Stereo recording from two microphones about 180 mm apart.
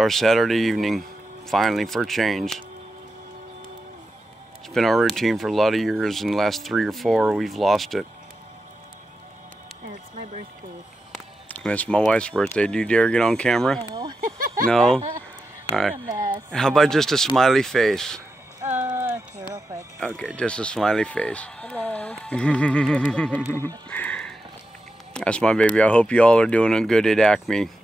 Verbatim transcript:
Our Saturday evening, finally, for a change. It's been our routine for a lot of years. In the last three or four, we've lost it. And it's my birthday. And it's my wife's birthday. Do you dare get on camera? No. No? All right. Mess. How about just a smiley face? Uh, okay, real quick. Okay, just a smiley face. Hello. That's my baby. I hope you all are doing good at Acme.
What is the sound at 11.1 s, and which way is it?
Speech, 5° left (ahead or behind).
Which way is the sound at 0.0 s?
Centre (ahead or behind).